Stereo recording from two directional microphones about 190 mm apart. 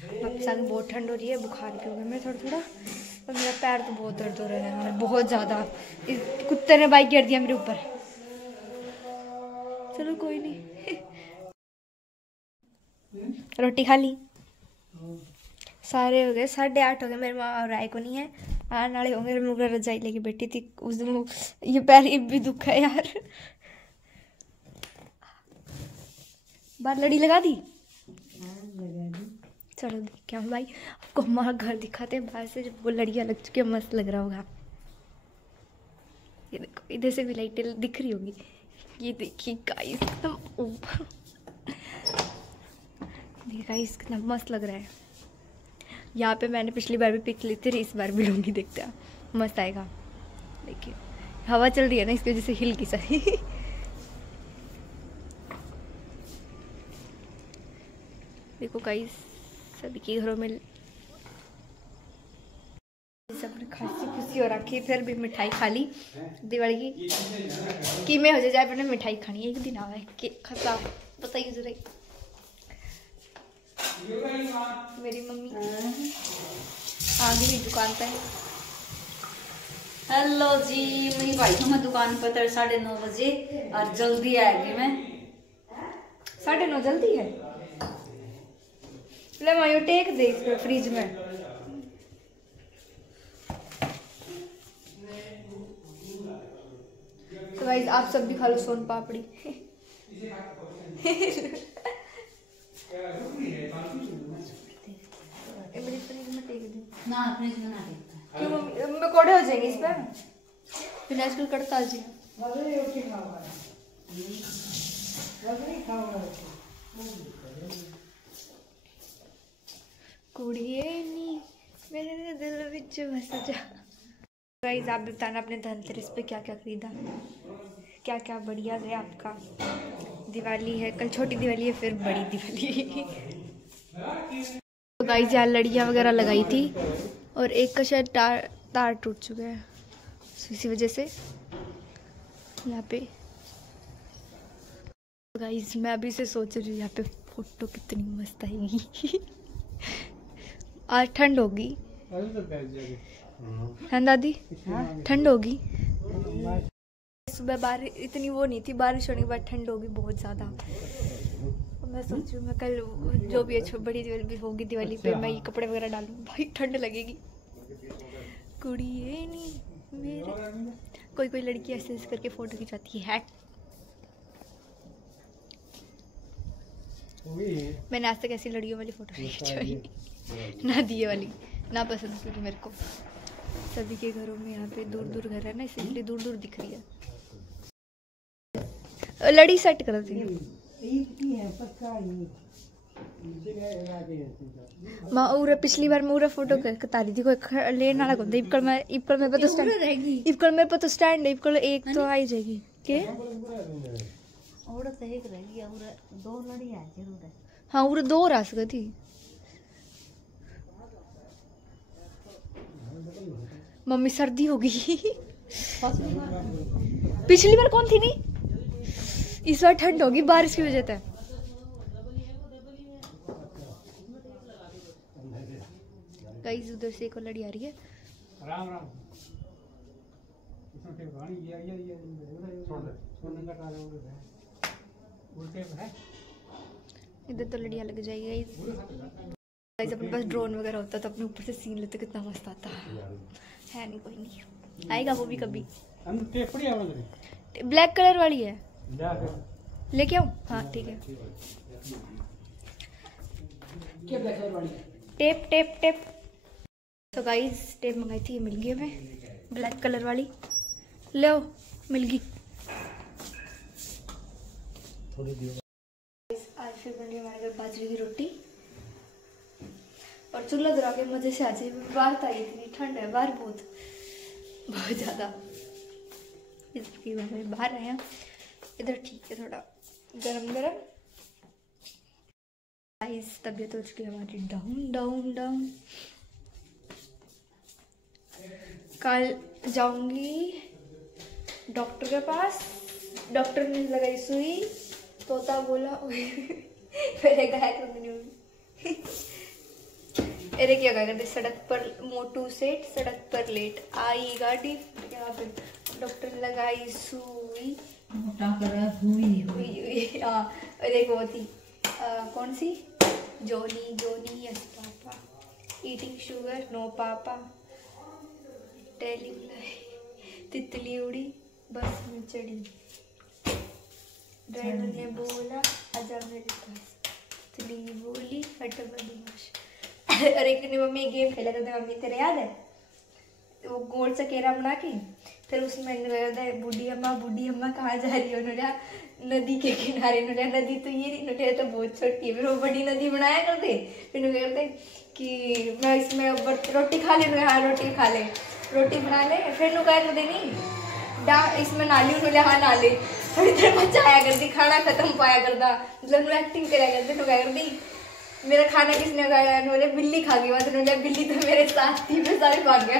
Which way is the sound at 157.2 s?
Centre (ahead or behind).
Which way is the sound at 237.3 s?
5° right (ahead or behind).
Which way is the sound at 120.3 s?
5° left (ahead or behind).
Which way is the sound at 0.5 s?
Centre (ahead or behind).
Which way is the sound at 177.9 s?
5° right (ahead or behind).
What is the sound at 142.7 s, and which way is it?
Speech, 5° right (ahead or behind).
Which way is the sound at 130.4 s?
Centre (ahead or behind).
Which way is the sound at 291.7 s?
Centre (ahead or behind).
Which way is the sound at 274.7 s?
Centre (ahead or behind).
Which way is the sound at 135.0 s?
5° right (ahead or behind).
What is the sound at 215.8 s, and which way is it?
Speech, 30° right (ahead or behind).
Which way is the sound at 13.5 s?
Centre (ahead or behind).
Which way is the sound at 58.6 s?
5° right (ahead or behind).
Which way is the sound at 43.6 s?
10° left (ahead or behind).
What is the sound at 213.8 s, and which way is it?
A woman's voice, 5° right (ahead or behind).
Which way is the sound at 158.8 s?
Centre (ahead or behind).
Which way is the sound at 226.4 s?
Centre (ahead or behind).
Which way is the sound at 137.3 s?
10° left (ahead or behind).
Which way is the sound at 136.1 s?
Centre (ahead or behind).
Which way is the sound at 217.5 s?
20° left (ahead or behind).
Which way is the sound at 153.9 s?
Centre (ahead or behind).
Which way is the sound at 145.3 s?
5° right (ahead or behind).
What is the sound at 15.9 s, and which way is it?
A woman's voice, 5° left (ahead or behind).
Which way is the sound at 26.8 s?
15° right (ahead or behind).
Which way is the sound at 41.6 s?
Centre (ahead or behind).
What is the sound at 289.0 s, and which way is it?
Speech, 5° left (ahead or behind).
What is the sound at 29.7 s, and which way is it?
A woman's voice, 5° left (ahead or behind).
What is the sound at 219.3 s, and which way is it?
A woman's voice, 10° right (ahead or behind).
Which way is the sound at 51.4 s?
10° right (ahead or behind).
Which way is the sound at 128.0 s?
5° right (ahead or behind).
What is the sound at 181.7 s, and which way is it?
A woman's voice, 5° right (ahead or behind).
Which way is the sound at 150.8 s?
5° right (ahead or behind).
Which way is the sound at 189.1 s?
5° right (ahead or behind).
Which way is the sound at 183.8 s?
15° left (ahead or behind).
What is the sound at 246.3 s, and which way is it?
Speech, 35° left (ahead or behind).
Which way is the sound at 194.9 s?
20° right (ahead or behind).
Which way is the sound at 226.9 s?
Centre (ahead or behind).